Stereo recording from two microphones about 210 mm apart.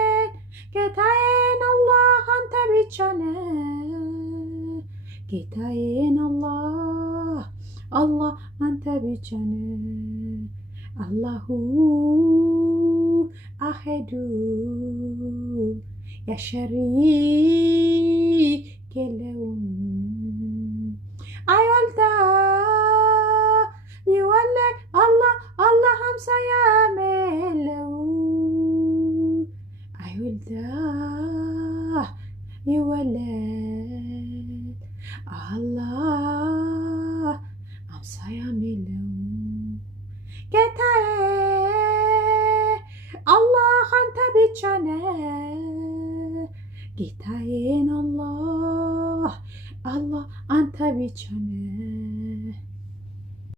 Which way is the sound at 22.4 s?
10° right (ahead or behind).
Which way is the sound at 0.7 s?
10° right (ahead or behind).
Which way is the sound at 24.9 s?
10° right (ahead or behind).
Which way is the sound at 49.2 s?
10° right (ahead or behind).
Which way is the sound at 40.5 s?
10° right (ahead or behind).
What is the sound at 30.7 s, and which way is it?
Music, 10° right (ahead or behind).